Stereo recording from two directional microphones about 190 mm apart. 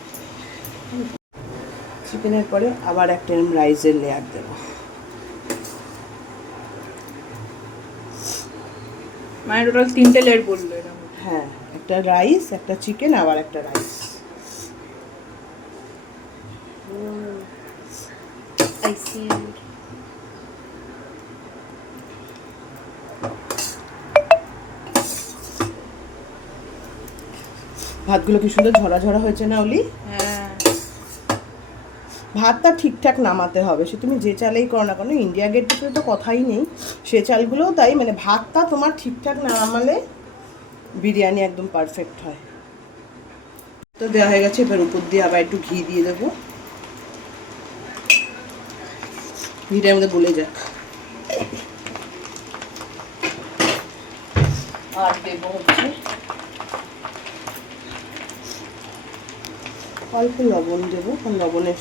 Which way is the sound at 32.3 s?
40° left (ahead or behind).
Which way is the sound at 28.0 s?
35° left (ahead or behind).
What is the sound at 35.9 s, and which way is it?
A woman's voice, 30° left (ahead or behind).